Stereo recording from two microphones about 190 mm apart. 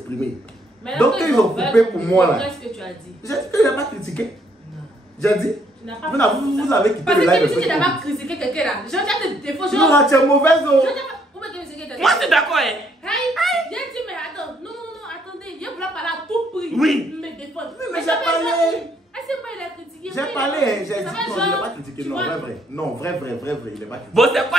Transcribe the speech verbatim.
exprimé. Donc ils ont coupé pour moi là. Qu'est-ce que tu as dit? J'ai dit qu'il n'a pas critiqué. J'ai dit. Vous, vous, vous avez quitté le live. Parce que tu n'as pas critiqué quelqu'un là. Je viens de défaut. Non, là tu es mauvaise. Moi tu es d'accord. J'ai dit mais attends. Non, non, non, attendez. Je voulais parler à tout prix. Oui. Me défendre. Oui, mais j'ai parlé. Est-ce que moi il a critiqué? J'ai parlé. J'ai dit non, il n'a pas critiqué. Non, vrai, vrai. Non, vrai, vrai, vrai, vrai. Il n'est pas critiqué.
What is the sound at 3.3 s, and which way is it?
Speech, 15° left (ahead or behind).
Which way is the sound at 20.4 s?
15° left (ahead or behind).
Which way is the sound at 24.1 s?
Centre (ahead or behind).